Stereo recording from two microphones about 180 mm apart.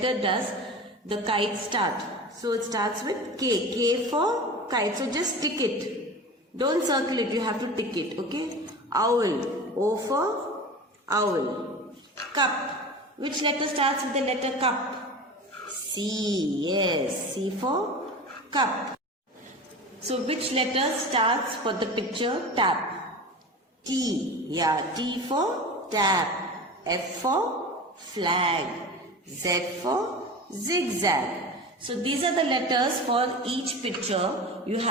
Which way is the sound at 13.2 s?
30° right (ahead or behind).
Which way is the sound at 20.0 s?
35° right (ahead or behind).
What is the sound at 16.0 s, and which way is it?
A woman's voice, 25° right (ahead or behind).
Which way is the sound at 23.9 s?
20° right (ahead or behind).